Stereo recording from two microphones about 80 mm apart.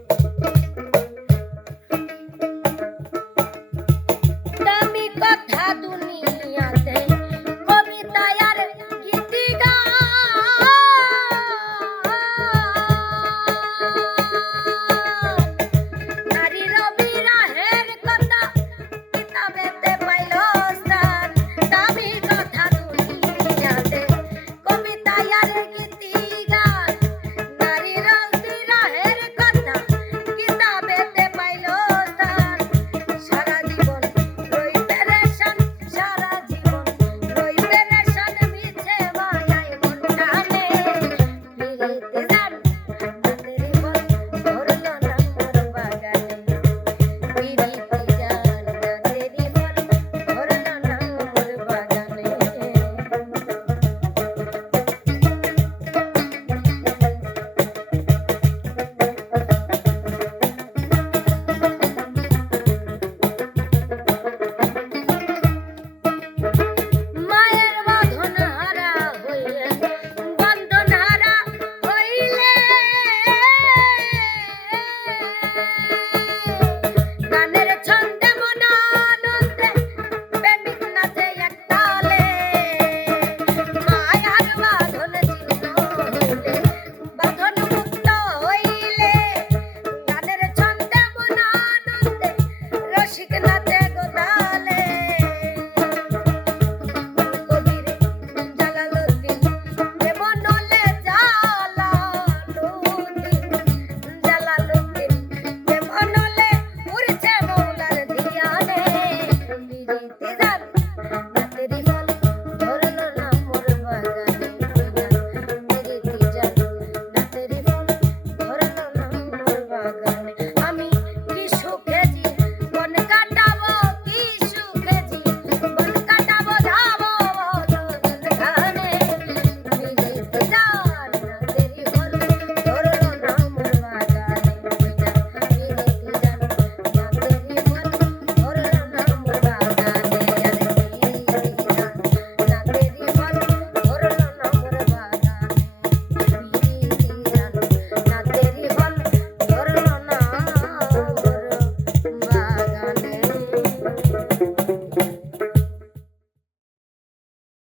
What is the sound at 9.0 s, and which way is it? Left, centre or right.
Music, right.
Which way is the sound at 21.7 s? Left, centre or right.
Right.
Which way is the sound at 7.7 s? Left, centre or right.
Right.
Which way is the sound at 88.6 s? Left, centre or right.
Right.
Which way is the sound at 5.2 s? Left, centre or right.
Right.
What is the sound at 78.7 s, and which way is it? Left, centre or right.
Music, right.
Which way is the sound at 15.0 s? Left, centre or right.
Right.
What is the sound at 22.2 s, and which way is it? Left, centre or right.
Music, right.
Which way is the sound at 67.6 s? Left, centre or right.
Right.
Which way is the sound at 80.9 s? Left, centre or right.
Right.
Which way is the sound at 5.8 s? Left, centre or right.
Right.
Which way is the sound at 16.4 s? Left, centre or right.
Right.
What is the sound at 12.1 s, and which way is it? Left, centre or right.
Music, right.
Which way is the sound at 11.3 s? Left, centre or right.
Right.